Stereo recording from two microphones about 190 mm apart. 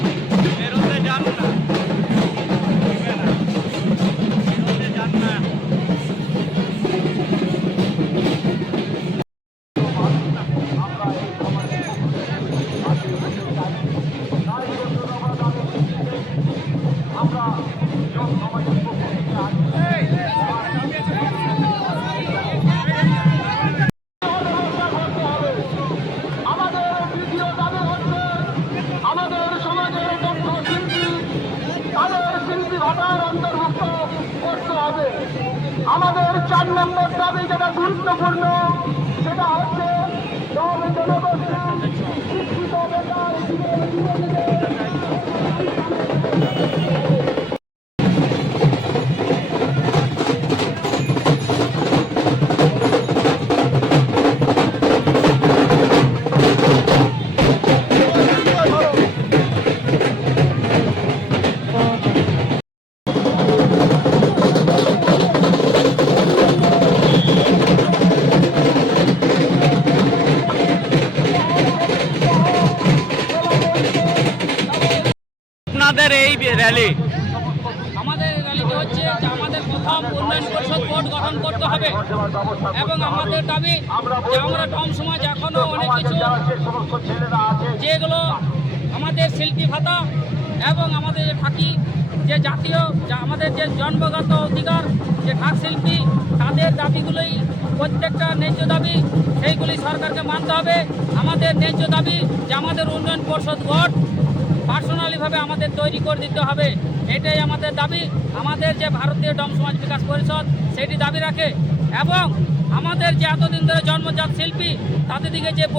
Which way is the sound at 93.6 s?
5° left (ahead or behind).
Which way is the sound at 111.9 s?
5° left (ahead or behind).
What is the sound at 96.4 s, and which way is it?
Speech, 10° left (ahead or behind).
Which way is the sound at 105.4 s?
5° left (ahead or behind).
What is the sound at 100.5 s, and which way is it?
Speech, 5° left (ahead or behind).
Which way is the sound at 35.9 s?
20° left (ahead or behind).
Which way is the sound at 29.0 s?
30° left (ahead or behind).